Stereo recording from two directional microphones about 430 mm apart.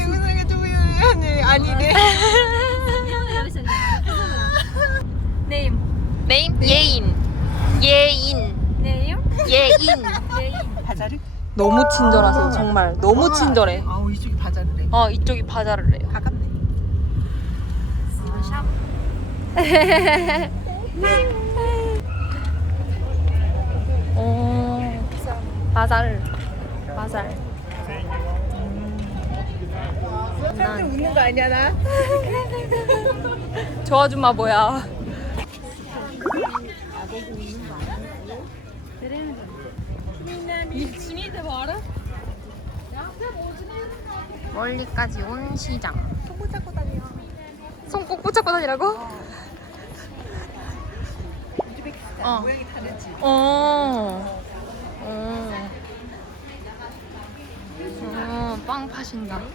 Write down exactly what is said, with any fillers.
아니네. 네임. 네임? 예인. 예인. 네임? 예인. 예인. 바자르? 너무 친절하세요. 아, 정말 너무 아, 친절해. 아, 이쪽이 바자르래. 어, 이쪽이 바자르래요. 가깝네. 샵. 오, 바자르. 바자르. 사람들 웃는 거 아니야 나? 저 아줌마 뭐야? 멀리까지 온 시장. 손 꼭 잡고 다녀. 손 꼭 잡고 다니라고? 어. 우즈베키스탄 어. 모양이 다르지. 어. 어. 어, 빵 파신다.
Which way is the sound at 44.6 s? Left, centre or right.
Centre.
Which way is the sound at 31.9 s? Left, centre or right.
Centre.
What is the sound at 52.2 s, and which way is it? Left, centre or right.
A woman's voice, centre.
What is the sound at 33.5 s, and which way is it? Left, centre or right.
A man's voice, centre.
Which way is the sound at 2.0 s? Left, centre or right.
Centre.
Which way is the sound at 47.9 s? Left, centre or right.
Centre.